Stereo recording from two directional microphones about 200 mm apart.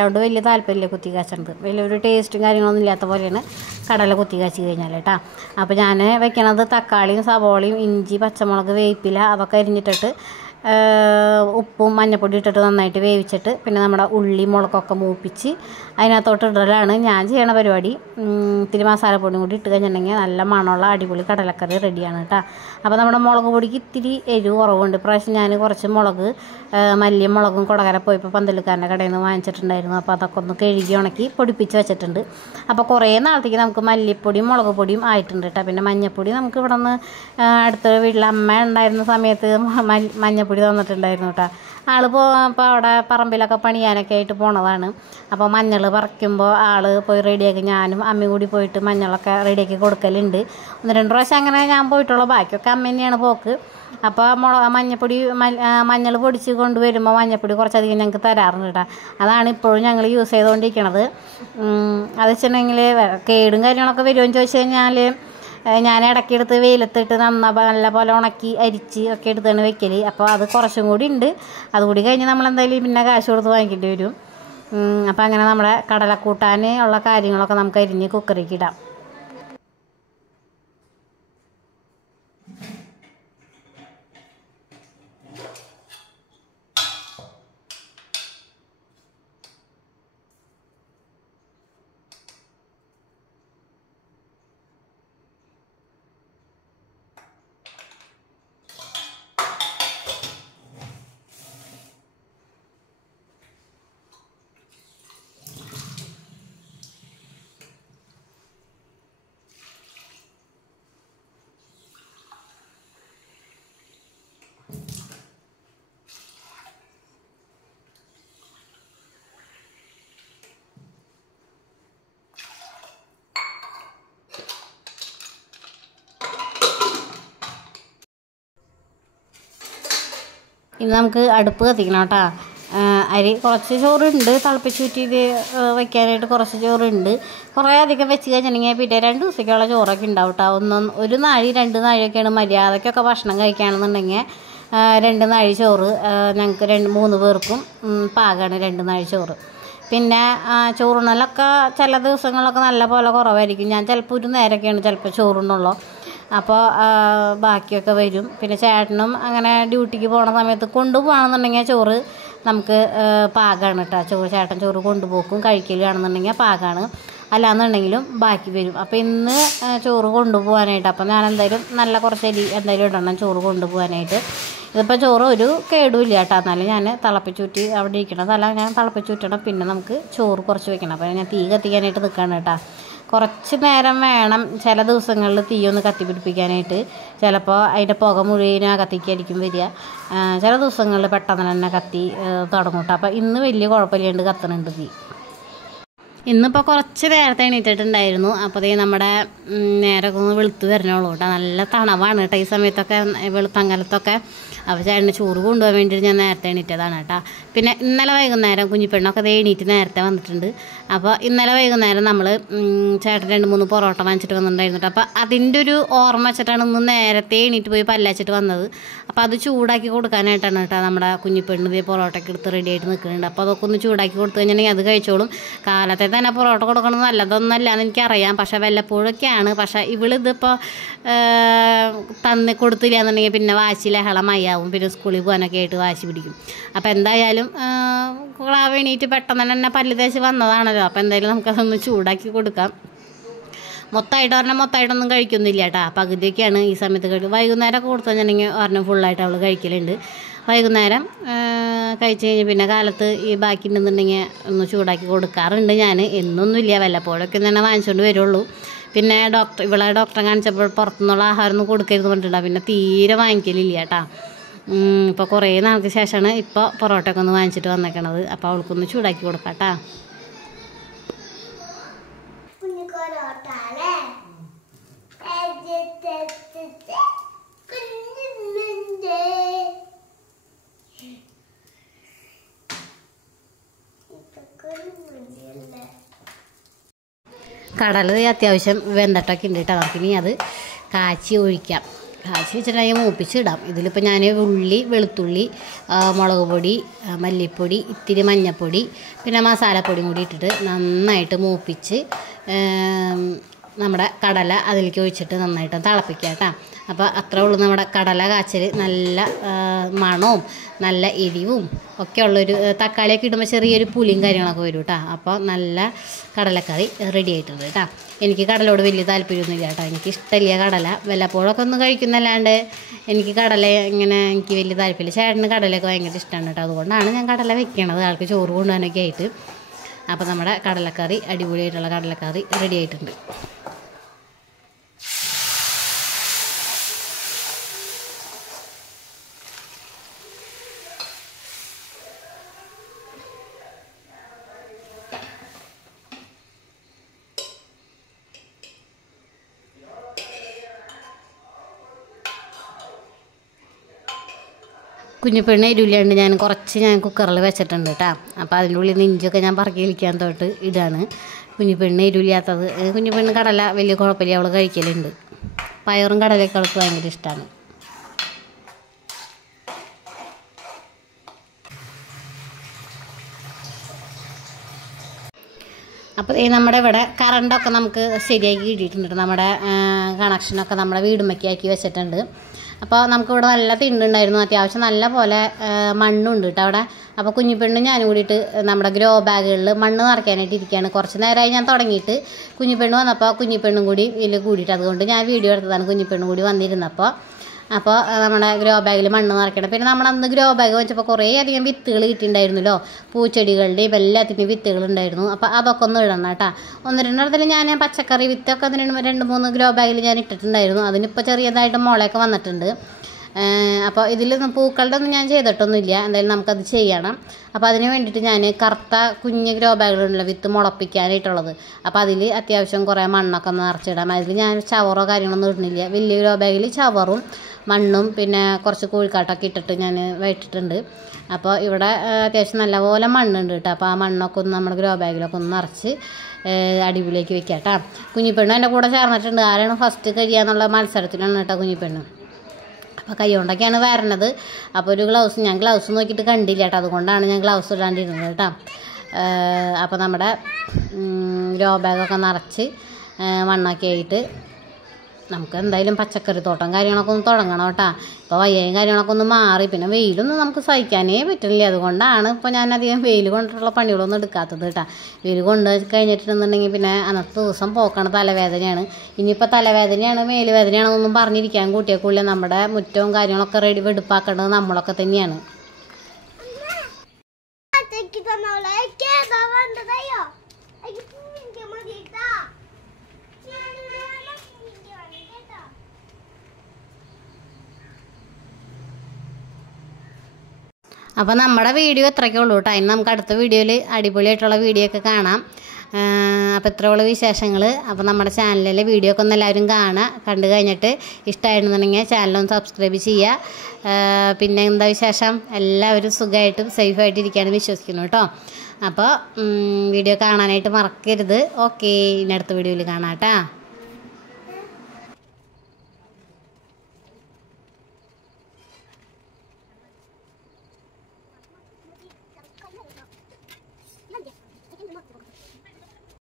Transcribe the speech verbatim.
അതുകൊണ്ട് വലിയ താല്പര്യമില്ല കുത്തി കാച്ചുന്നത്. വലിയൊരു ടേസ്റ്റും കാര്യങ്ങളൊന്നും ഇല്ലാത്ത പോലെയാണ് കടല കുത്തി കാച്ചി കഴിഞ്ഞാൽ കേട്ടോ. അപ്പോൾ ഞാൻ വെക്കണത് തക്കാളിയും സവോളയും ഇഞ്ചി പച്ചമുളക് വേപ്പില അതൊക്കെ അരിഞ്ഞിട്ടിട്ട് ഉപ്പും മഞ്ഞപ്പൊടി ഇട്ടിട്ട് നന്നായിട്ട് വേവിച്ചിട്ട് പിന്നെ നമ്മുടെ ഉള്ളി മുളകൊക്കെ മൂപ്പിച്ച് അതിനകത്തോട്ട് ഇടലാണ് ഞാൻ ചെയ്യണ പരിപാടി. ഇത്തിരി മസാലപ്പൊടിയും കൂടി ഇട്ട് കഴിഞ്ഞിട്ടുണ്ടെങ്കിൽ നല്ല മണമുള്ള അടിപൊളി കടലക്കറി റെഡിയാണ് കേട്ടോ. അപ്പോൾ നമ്മുടെ മുളക് പൊടിക്ക് ഇത്തിരി എരിവ് കുറവുണ്ട്. ഇപ്രാവശ്യം ഞാൻ കുറച്ച് മുളക് മല്ലിയും മുളകും കൊടകര പോയപ്പോൾ പന്തലുക്കാരൻ്റെ കടയിൽ നിന്ന് വാങ്ങിച്ചിട്ടുണ്ടായിരുന്നു. അപ്പോൾ അതൊക്കെ ഒന്ന് കഴുകി ഉണക്കി പൊടിപ്പിച്ച് വെച്ചിട്ടുണ്ട്. അപ്പോൾ കുറേ നാളത്തേക്ക് നമുക്ക് മല്ലിപ്പൊടിയും മുളക് പൊടിയും ആയിട്ടുണ്ട് കേട്ടോ. പിന്നെ മഞ്ഞൾപ്പൊടി നമുക്ക് ഇവിടെ നിന്ന് അടുത്ത വീട്ടിൽ അമ്മ ഉണ്ടായിരുന്ന സമയത്ത് മഞ്ഞൾപ്പൊടി തന്നിട്ടുണ്ടായിരുന്നു കേട്ടോ. ആൾ പോ ഇപ്പോൾ അവിടെ പറമ്പിലൊക്കെ പണിയാനൊക്കെ ആയിട്ട് പോണതാണ്. അപ്പോൾ മഞ്ഞൾ പറിക്കുമ്പോൾ ആൾ പോയി റെഡിയാക്കി ഞാനും അമ്മയും കൂടി പോയിട്ട് മഞ്ഞളൊക്കെ റെഡിയാക്കി കൊടുക്കലുണ്ട്. ഒന്ന് രണ്ട് പ്രാവശ്യം അങ്ങനെ ഞാൻ പോയിട്ടുള്ള ബാക്കിയൊക്കെ അമ്മ തന്നെയാണ് പോക്ക്. അപ്പോൾ മുള മഞ്ഞപ്പൊടി മഞ്ഞൾ പൊടിച്ച് കൊണ്ടുവരുമ്പോൾ മഞ്ഞപ്പൊടി കുറച്ചധികം ഞങ്ങൾക്ക് തരാറുണ്ട് കേട്ടോ. അതാണ് ഇപ്പോഴും ഞങ്ങൾ യൂസ് ചെയ്തുകൊണ്ടിരിക്കണത്. അത് വെച്ചിട്ടുണ്ടെങ്കിൽ കേടും കാര്യങ്ങളൊക്കെ വരുമെന്ന് ചോദിച്ചു കഴിഞ്ഞാൽ ഞാൻ ഇടയ്ക്കെടുത്ത് വെയിലത്തിട്ട് നന്ന നല്ല പോലെ ഉണക്കി അരിച്ച് ഒക്കെ എടുത്താണ് വെക്കൽ. അപ്പോൾ അത് കുറച്ചും കൂടി ഉണ്ട്. അതുകൂടി കഴിഞ്ഞ് നമ്മളെന്തായാലും പിന്നെ കാശ് കൊടുത്ത് വാങ്ങിക്കേണ്ടി വരും. അപ്പോൾ അങ്ങനെ നമ്മുടെ കടലക്കൂട്ടാൻ ഉള്ള കാര്യങ്ങളൊക്കെ നമുക്ക് അരിഞ്ഞ് കുക്കറിലേക്ക് ഇടാം. ഇനി നമുക്ക് അടുപ്പ് കത്തിക്കണം കേട്ടോ. അരി കുറച്ച് ചോറുണ്ട് തിളപ്പിച്ച് ചുറ്റിയിട്ട് വയ്ക്കാനായിട്ട് കുറച്ച് ചോറുണ്ട്. കുറേ അധികം വെച്ച് കഴിഞ്ഞിട്ടുണ്ടെങ്കിൽ പിന്നെ രണ്ട് ദിവസത്തേക്കുള്ള ചോറൊക്കെ ഉണ്ടാവും കേട്ടോ. ഒന്നും ഒരു നാഴി രണ്ട് നാഴിയൊക്കെയാണ് മര്യാദയ്ക്കൊക്കെ ഭക്ഷണം കഴിക്കുകയാണെന്നുണ്ടെങ്കിൽ രണ്ട് നാഴി ചോറ് ഞങ്ങൾക്ക് രണ്ട് മൂന്ന് പേർക്കും പാകമാണ് രണ്ട് നാഴി ചോറ്. പിന്നെ ചോറുണ്ണലൊക്കെ ചില ദിവസങ്ങളിലൊക്കെ നല്ല പോലെ കുറവായിരിക്കും. ഞാൻ ചിലപ്പോൾ ഒരു നേരമൊക്കെയാണ് ചിലപ്പോൾ ചോറുണ്ണുള്ളൂ. അപ്പോൾ ബാക്കിയൊക്കെ വരും. പിന്നെ ചേട്ടനും അങ്ങനെ ഡ്യൂട്ടിക്ക് പോകുന്ന സമയത്ത് കൊണ്ടുപോകണമെന്നുണ്ടെങ്കിൽ ചോറ് നമുക്ക് പാകമാണ് കേട്ടോ. ചോറ് ചേട്ടൻ ചോറ് കൊണ്ടുപോക്കും കഴിക്കലുകയാണെന്നുണ്ടെങ്കിൽ പാകമാണ്, അല്ലാന്നുണ്ടെങ്കിലും ബാക്കി വരും. അപ്പോൾ ഇന്ന് ചോറ് കൊണ്ടുപോകാനായിട്ട് അപ്പോൾ ഞാൻ എന്തായാലും നല്ല കുറച്ച് അരി എന്തായാലും ഇടണം ചോറ് കൊണ്ടുപോകാനായിട്ട്. ഇതിപ്പോൾ ചോറ് ഒരു കേടുമില്ല കേട്ടോ. എന്നാലും ഞാൻ തിളപ്പിച്ചൂറ്റി അവിടെ ഇരിക്കണം. അതല്ല ഞാൻ തിളപ്പിച്ചൂറ്റണം. പിന്നെ നമുക്ക് ചോറ് കുറച്ച് വെക്കണം. അപ്പോൾ ഞാൻ തീ കത്തിക്കാനായിട്ട് നിൽക്കുകയാണ് കേട്ടോ. കുറച്ച് നേരം വേണം ചില ദിവസങ്ങളിൽ തീയൊന്ന് കത്തിപ്പിടിപ്പിക്കാനായിട്ട്. ചിലപ്പോൾ അതിൻ്റെ പുക മുഴുവനും കത്തിക്കായിരിക്കും വരിക. ചില ദിവസങ്ങളിൽ പെട്ടെന്ന് തന്നെ കത്തി തുടങ്ങും കേട്ടോ. അപ്പോൾ ഇന്ന് വലിയ കുഴപ്പമില്ലാണ്ട് കത്തണുണ്ട് തീ. ഇന്നിപ്പോൾ കുറച്ച് നേരത്തെ എണീറ്റിട്ടുണ്ടായിരുന്നു. അപ്പോൾ അതേ നമ്മുടെ നേരമൊക്കെ ഒന്ന് വെളുത്ത് വരണുള്ളൂ കേട്ടോ. നല്ല തണവാണ് കേട്ടോ ഈ സമയത്തൊക്കെ, വെളുത്തങ്കലത്തൊക്കെ. അപ്പോൾ ചേട്ടന് ചോറ് കൊണ്ടുപോകാൻ വേണ്ടിയിട്ട് ഞാൻ നേരത്തെ എണീറ്റതാണ് കേട്ടോ. പിന്നെ ഇന്നലെ വൈകുന്നേരം കുഞ്ഞിപ്പെണ്ണൊക്കെ അതേ എണീറ്റ് നേരത്തെ വന്നിട്ടുണ്ട്. അപ്പോൾ ഇന്നലെ വൈകുന്നേരം നമ്മൾ ചേട്ടൻ രണ്ട് മൂന്ന് പൊറോട്ട വാങ്ങിച്ചിട്ട് വന്നിട്ടുണ്ടായിരുന്നു കേട്ടോ. അപ്പോൾ അതിൻ്റെ ഒരു ഓർമ്മ വെച്ചിട്ടാണ് ഇന്ന് നേരത്തെ എണീറ്റ് പോയി പല്ലച്ചിട്ട് വന്നത്. അപ്പോൾ അത് ചൂടാക്കി കൊടുക്കാനായിട്ടാണ് കേട്ടോ നമ്മുടെ കുഞ്ഞിപ്പെണ്ണ് ഇതേ പൊറോട്ടയ്ക്ക് എടുത്ത് റെഡി ആയിട്ട് നിൽക്കുന്നുണ്ട്. അപ്പോൾ അതൊക്കെ ഒന്ന് ചൂടാക്കി കൊടുത്തു കഴിഞ്ഞിട്ടുണ്ടെങ്കിൽ അത് കഴിച്ചോളും. കാലത്തെ തന്നെ പൊറോട്ട കൊടുക്കണമെന്ന് നല്ലതൊന്നല്ല എന്ന് എനിക്കറിയാം. പക്ഷേ വല്ലപ്പോഴൊക്കെയാണ്. പക്ഷേ ഇവളിതിപ്പോൾ തന്ന് കൊടുത്തില്ല എന്നുണ്ടെങ്കിൽ പിന്നെ വാശി ലഹളമായാവും. പിന്നെ സ്കൂളിൽ പോകാനൊക്കെ ആയിട്ട് വാശി പിടിക്കും. അപ്പോൾ എന്തായാലും ക്ലാവ് എണീറ്റ് പെട്ടെന്ന് തന്നെ പല്ല് തേച്ച് വന്നതാണല്ലോ. അപ്പോൾ എന്തായാലും നമുക്കതൊന്ന് ചൂടാക്കി കൊടുക്കാം. മൊത്തമായിട്ട് പറഞ്ഞാൽ മൊത്തമായിട്ടൊന്നും കഴിക്കുന്നില്ല കേട്ടോ. പകുതിയൊക്കെയാണ് ഈ സമയത്ത് കഴിക്കും. വൈകുന്നേരം കൊടുത്തു കഴിഞ്ഞിട്ടുണ്ടെങ്കിൽ ഒരെണ്ണം ഫുള്ളായിട്ട് അവൾ കഴിക്കലുണ്ട്. വൈകുന്നേരം കഴിച്ച് കഴിഞ്ഞ് പിന്നെ കാലത്ത് ഈ ബാക്കി ഉണ്ടെന്നുണ്ടെങ്കിൽ ഒന്ന് ചൂടാക്കി കൊടുക്കാറുണ്ട് ഞാൻ. എന്നൊന്നുമില്ല, വല്ലപ്പോഴൊക്കെ തന്നെ വാങ്ങിച്ചുകൊണ്ട് വരുള്ളൂ. പിന്നെ ഡോക്ടർ ഇവളെ ഡോക്ടറെ കാണിച്ചപ്പോൾ പുറത്തുനിന്നുള്ള ആഹാരം ഒന്നും കൊടുക്കരുത് പറഞ്ഞിട്ടുണ്ടാവും. പിന്നെ തീരെ വാങ്ങിക്കലില്ല കേട്ടോ. ഇപ്പോൾ കുറേ നാൾക്ക് ശേഷമാണ് ഇപ്പോൾ പൊറോട്ടയൊക്കെ ഒന്ന് വാങ്ങിച്ചിട്ട് വന്നേക്കണത്. അപ്പോൾ അവൾക്കൊന്ന് ചൂടാക്കി കൊടുക്കാം കേട്ടോ. കടൽ അത്യാവശ്യം വെന്തിട്ടൊക്കെ ഉണ്ട് കേട്ടോ. നമുക്കിനി അത് കാച്ചി ഒഴിക്കാം. കാച്ചി വെച്ചിട്ടുണ്ടെങ്കിൽ മൂപ്പിച്ചിടാം. ഇതിലിപ്പോൾ ഞാൻ ഉള്ളി, വെളുത്തുള്ളി, മുളക് പൊടി, മല്ലിപ്പൊടി, ഇത്തിരി മഞ്ഞൾപ്പൊടി, പിന്നെ മസാലപ്പൊടിയും കൂടി ഇട്ടിട്ട് നന്നായിട്ട് മൂപ്പിച്ച് നമ്മുടെ കടല അതിലേക്ക് ഒഴിച്ചിട്ട് നന്നായിട്ട് തിളപ്പിക്കുക കേട്ടോ. അപ്പോൾ അത്രേ ഉള്ളൂ നമ്മുടെ കടല കാച്ചൽ. നല്ല മണവും നല്ല എരിവും ഒക്കെ ഉള്ളൊരു, തക്കാളിയൊക്കെ ഇടുമ്പോൾ ചെറിയൊരു പുളിയും കാര്യങ്ങളൊക്കെ വരും കേട്ടോ. അപ്പോൾ നല്ല കടലക്കറി റെഡി ആയിട്ടുണ്ട് കേട്ടോ. എനിക്ക് കടലോട് വലിയ താല്പര്യമൊന്നുമില്ല കേട്ടോ. എനിക്ക് ഇഷ്ടമില്ല കടല. വല്ലപ്പോഴൊക്കെ ഒന്ന് കഴിക്കുന്നല്ലാണ്ട് എനിക്ക് കടല ഇങ്ങനെ എനിക്ക് വലിയ താല്പര്യമില്ല. ചേട്ടന് കടലയൊക്കെ ഭയങ്കര ഇഷ്ടമാണ് കേട്ടോ. അതുകൊണ്ടാണ് ഞാൻ കടല വെക്കണത്, ആൾക്ക് ചോറ് കൊണ്ടുപോകാനൊക്കെ ആയിട്ട്. അപ്പോൾ നമ്മുടെ കടലക്കറി, അടിപൊളിയായിട്ടുള്ള കടലക്കറി റെഡി ആയിട്ടുണ്ട്. കുഞ്ഞിപ്പെണ്ണ് എരിവില്ലാണ്ട് ഞാൻ കുറച്ച് ഞാൻ കുക്കറിൽ വെച്ചിട്ടുണ്ട് കേട്ടോ. അപ്പോൾ അതിൻ്റെ ഉള്ളിൽ ഇഞ്ചിയൊക്കെ ഞാൻ പറക്കി വലിക്കാൻ തൊട്ട് ഇടാണ്. കുഞ്ഞിപ്പെണ്ണ് എരിവില്ലാത്തത്, കുഞ്ഞിപ്പെണ്ണ് കടല വലിയ കുഴപ്പമില്ല, അവൾ കഴിക്കലുണ്ട്. പയറും കടലയൊക്കെ അവൾക്ക് ഭയങ്കര ഇഷ്ടമാണ്. അപ്പോൾ ഈ നമ്മുടെ ഇവിടെ കറണ്ടൊക്കെ നമുക്ക് ശരിയാക്കി കിട്ടിയിട്ടുണ്ട്. നമ്മുടെ കണക്ഷനൊക്കെ നമ്മുടെ വീടുമൊക്കെയാക്കി വെച്ചിട്ടുണ്ട്. അപ്പോൾ നമുക്കിവിടെ നല്ല തിണ്ടുണ്ടായിരുന്നു, അത്യാവശ്യം നല്ല പോലെ മണ്ണുണ്ട് കേട്ടോ അവിടെ. അപ്പോൾ കുഞ്ഞിപ്പെണ്ണും ഞാനും കൂടിയിട്ട് നമ്മുടെ ഗ്രോ ബാഗുകളിൽ മണ്ണ് നിറയ്ക്കാനായിട്ട് ഇരിക്കുകയാണ്. കുറച്ച് നേരമായി ഞാൻ തുടങ്ങിയിട്ട്. കുഞ്ഞിപ്പെണ്ണ് വന്നപ്പോൾ കുഞ്ഞിപ്പെണ്ണും കൂടി ഇതിൽ കൂടിയിട്ട്, അതുകൊണ്ട് ഞാൻ വീഡിയോ എടുത്തതാണ് കുഞ്ഞിപ്പെണ്ണും കൂടി വന്നിരുന്നപ്പോൾ. അപ്പോൾ നമ്മുടെ ഗ്രോ ബാഗിൽ മണ്ണ് നിറയ്ക്കണം. പിന്നെ നമ്മളന്ന് ഗ്രോ ബാഗ് വെച്ചപ്പോൾ കുറേ അധികം വിത്തുകൾ കിട്ടിയിട്ടുണ്ടായിരുന്നല്ലോ, പൂച്ചെടികളുടെയും എല്ലാത്തിൻ്റെയും വിത്തുകളുണ്ടായിരുന്നു. അപ്പോൾ അതൊക്കെ ഒന്ന് ഇടണം കേട്ടോ. ഒന്ന് രണ്ടിടത്തിൽ ഞാൻ പച്ചക്കറി വിത്തൊക്കെ അതിന് രണ്ട് മൂന്ന് ഗ്രോ ബാഗിൽ ഞാൻ ഇട്ടിട്ടുണ്ടായിരുന്നു. അതിനിപ്പോൾ ചെറിയതായിട്ട് മുളയൊക്കെ വന്നിട്ടുണ്ട്. അപ്പോൾ ഇതിൽ പൂക്കളുടെ ഒന്നും ഞാൻ ചെയ്തിട്ടൊന്നുമില്ല, എന്തായാലും നമുക്കത് ചെയ്യണം. അപ്പോൾ അതിന് വേണ്ടിയിട്ട് ഞാൻ കറുത്ത കുഞ്ഞ് ഗ്രോ ബാഗുകളുണ്ടല്ലോ വിത്ത് മുളപ്പിക്കാനായിട്ടുള്ളത്, അപ്പോൾ അതിൽ അത്യാവശ്യം കുറേ മണ്ണൊക്കെ ഒന്ന് നിറച്ചിടാം. അതിൽ ഞാൻ ചവറോ കാര്യങ്ങളൊന്നും ഇടുന്നില്ല. വലിയ ഗ്രോ ബാഗിൽ ചവറും മണ്ണും പിന്നെ കുറച്ച് കോഴിക്കാട്ടൊക്കെ ഇട്ടിട്ട് ഞാൻ വെച്ചിട്ടുണ്ട്. അപ്പോൾ ഇവിടെ അത്യാവശ്യം നല്ലപോലെ മണ്ണുണ്ട് കേട്ടോ. അപ്പോൾ ആ മണ്ണൊക്കെ ഒന്ന് നമ്മുടെ ഗ്രോ ബാഗിലൊക്കെ ഒന്ന് നിറച്ച് അടിപൊളിയാക്കി വെക്കാം കേട്ടോ. കുഞ്ഞിപ്പെണ്ണ് എൻ്റെ കൂടെ ചേർന്നിട്ടുണ്ട്. ആരാണ് ഫസ്റ്റ് കഴിയാന്നുള്ള മത്സരത്തിലാണ് കേട്ടോ കുഞ്ഞിപ്പെണ്ണ്. അപ്പോൾ കൈ കൊണ്ടൊക്കെയാണ് വരണത്. അപ്പോൾ ഒരു ഗ്ലൗസ് ഞാൻ ഗ്ലൗസ് നോക്കിയിട്ട് കണ്ടില്ല കേട്ടോ, അതുകൊണ്ടാണ് ഞാൻ ഗ്ലൗസ് ഇടാണ്ടിരുന്നത് കേട്ടോ. അപ്പോൾ നമ്മുടെ ഗ്രോ ബാഗൊക്കെ നിറച്ച് മണ്ണൊക്കെ ആയിട്ട് നമുക്ക് എന്തായാലും പച്ചക്കറി തോട്ടം കാര്യങ്ങളൊക്കെ ഒന്ന് തുടങ്ങണം കേട്ടോ. ഇപ്പോൾ വയ്യയും കാര്യങ്ങളൊക്കെ ഒന്ന് മാറി, പിന്നെ വെയിലൊന്നും നമുക്ക് സഹിക്കാനേ പറ്റില്ല. അതുകൊണ്ടാണ് ഇപ്പോൾ ഞാൻ അധികം വെയിൽ കൊണ്ടിട്ടുള്ള പണികളൊന്നും എടുക്കാത്തത് കേട്ടോ. വെയിൽ കൊണ്ട് കഴിഞ്ഞിട്ടുണ്ടെന്നുണ്ടെങ്കിൽ പിന്നെ അന്നത്തെ ദിവസം പോക്കണ തലവേദനയാണ്. ഇനിയിപ്പോൾ തലവേദനയാണ് മേല് വേദനയാണെന്നൊന്നും പറഞ്ഞിരിക്കാൻ കൂട്ടിയേക്കൂല്ല. നമ്മുടെ മുറ്റവും കാര്യങ്ങളൊക്കെ റെഡി വെടുപ്പാക്കേണ്ടത് നമ്മളൊക്കെ തന്നെയാണ്. അപ്പോൾ നമ്മുടെ വീഡിയോ ഇത്രയൊക്കെ ഉള്ളൂ കേട്ടോ. അതിന് നമുക്ക് അടുത്ത വീഡിയോയിൽ അടിപൊളിയായിട്ടുള്ള വീഡിയോ ഒക്കെ കാണാം. അപ്പോൾ ഇത്രയുള്ള വിശേഷങ്ങൾ. അപ്പോൾ നമ്മുടെ ചാനലിലെ വീഡിയോ ഒക്കെ ഒന്ന് എല്ലാവരും കാണുക. കണ്ടു കഴിഞ്ഞിട്ട് ഇഷ്ടമായിരുന്നുണ്ടെങ്കിൽ ചാനലൊന്ന് സബ്സ്ക്രൈബ് ചെയ്യുക. പിന്നെ എന്താ വിശേഷം, എല്ലാവരും സുഖമായിട്ടും സേഫായിട്ട് ഇരിക്കാനും വിശ്വസിക്കുന്നു കേട്ടോ. അപ്പോൾ വീഡിയോ കാണാനായിട്ട് മറക്കരുത്. ഓക്കെ, ഇനി അടുത്ത വീഡിയോയിൽ കാണാം കേട്ടോ.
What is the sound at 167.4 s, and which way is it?
A woman's voice, 35° right (ahead or behind).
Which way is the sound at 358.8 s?
45° right (ahead or behind).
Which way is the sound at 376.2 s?
35° right (ahead or behind).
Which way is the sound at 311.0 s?
40° right (ahead or behind).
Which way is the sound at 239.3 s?
30° right (ahead or behind).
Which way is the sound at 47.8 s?
30° right (ahead or behind).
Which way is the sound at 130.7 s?
40° right (ahead or behind).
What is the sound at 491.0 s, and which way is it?
A woman's voice, 45° right (ahead or behind).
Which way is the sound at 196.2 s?
35° right (ahead or behind).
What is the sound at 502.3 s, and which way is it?
Speech, 40° right (ahead or behind).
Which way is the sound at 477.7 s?
40° left (ahead or behind).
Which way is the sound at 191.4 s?
30° right (ahead or behind).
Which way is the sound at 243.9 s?
35° right (ahead or behind).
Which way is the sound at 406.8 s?
20° right (ahead or behind).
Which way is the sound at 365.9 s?
40° right (ahead or behind).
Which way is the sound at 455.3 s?
20° right (ahead or behind).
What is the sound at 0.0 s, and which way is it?
A woman's voice, 35° right (ahead or behind).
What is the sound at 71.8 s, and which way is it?
Speech, 35° right (ahead or behind).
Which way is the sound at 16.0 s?
30° right (ahead or behind).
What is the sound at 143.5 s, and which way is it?
Speech, 30° right (ahead or behind).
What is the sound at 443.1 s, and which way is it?
A woman's voice, 25° right (ahead or behind).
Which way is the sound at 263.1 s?
35° right (ahead or behind).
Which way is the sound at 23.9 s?
35° right (ahead or behind).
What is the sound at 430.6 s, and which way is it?
A woman's voice, 20° right (ahead or behind).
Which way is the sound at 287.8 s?
45° right (ahead or behind).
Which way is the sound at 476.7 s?
20° right (ahead or behind).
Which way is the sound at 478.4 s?
40° left (ahead or behind).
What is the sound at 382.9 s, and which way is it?
A woman's voice, 20° right (ahead or behind).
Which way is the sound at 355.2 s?
55° right (ahead or behind).